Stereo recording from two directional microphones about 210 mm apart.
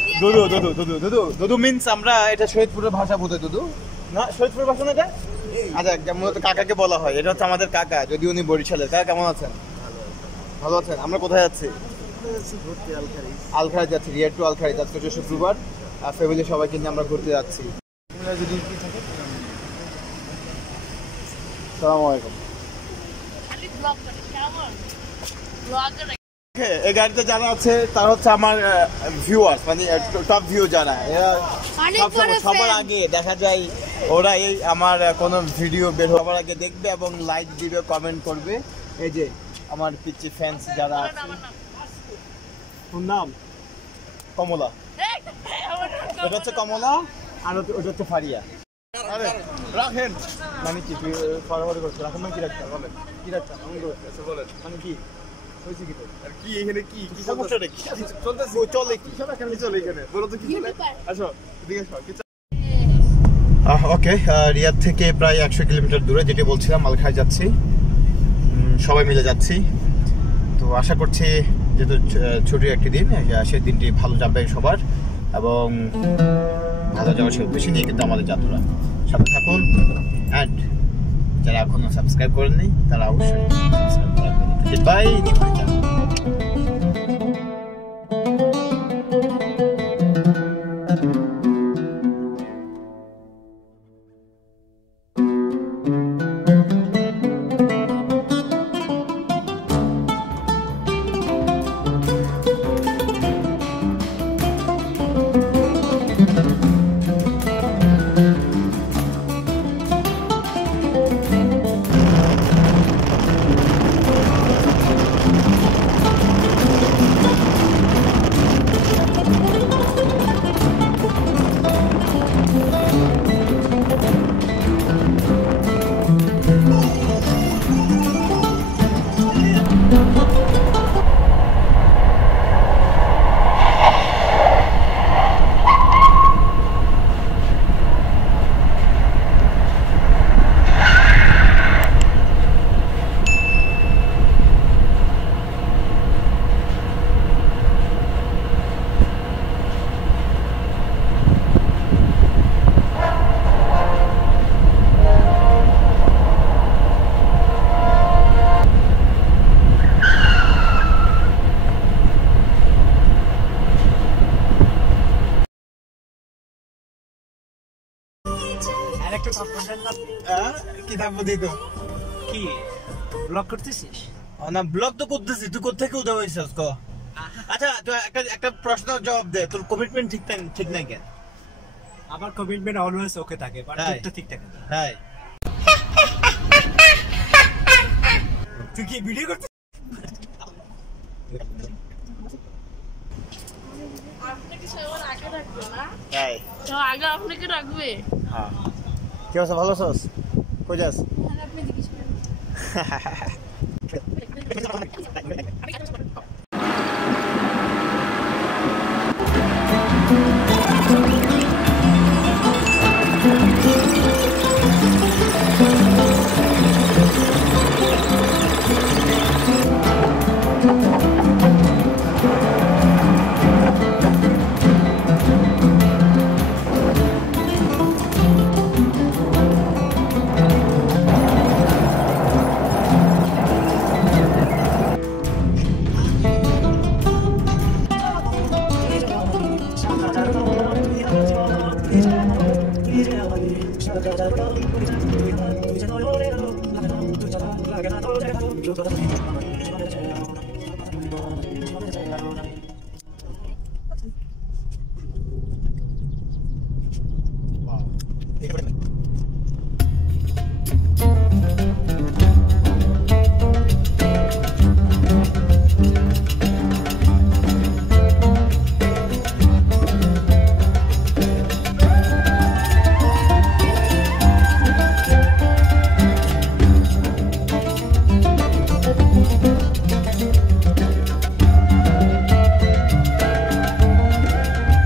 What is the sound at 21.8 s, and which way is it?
Speech, 15° left (ahead or behind).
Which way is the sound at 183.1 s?
5° left (ahead or behind).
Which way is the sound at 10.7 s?
5° left (ahead or behind).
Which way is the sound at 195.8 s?
Centre (ahead or behind).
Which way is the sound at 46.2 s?
15° left (ahead or behind).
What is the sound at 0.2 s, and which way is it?
A man's voice, 5° left (ahead or behind).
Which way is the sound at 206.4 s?
Centre (ahead or behind).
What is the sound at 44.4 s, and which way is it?
A man's voice, 20° left (ahead or behind).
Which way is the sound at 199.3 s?
20° right (ahead or behind).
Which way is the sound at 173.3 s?
5° left (ahead or behind).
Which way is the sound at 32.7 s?
20° left (ahead or behind).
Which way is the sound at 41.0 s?
Centre (ahead or behind).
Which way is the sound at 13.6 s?
5° left (ahead or behind).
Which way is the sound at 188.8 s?
5° left (ahead or behind).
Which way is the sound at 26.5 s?
10° left (ahead or behind).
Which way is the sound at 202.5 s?
10° right (ahead or behind).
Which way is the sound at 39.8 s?
20° left (ahead or behind).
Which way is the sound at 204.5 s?
15° right (ahead or behind).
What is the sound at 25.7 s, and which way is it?
Speech, centre (ahead or behind).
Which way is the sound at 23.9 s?
40° right (ahead or behind).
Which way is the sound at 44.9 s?
5° right (ahead or behind).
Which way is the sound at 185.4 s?
5° right (ahead or behind).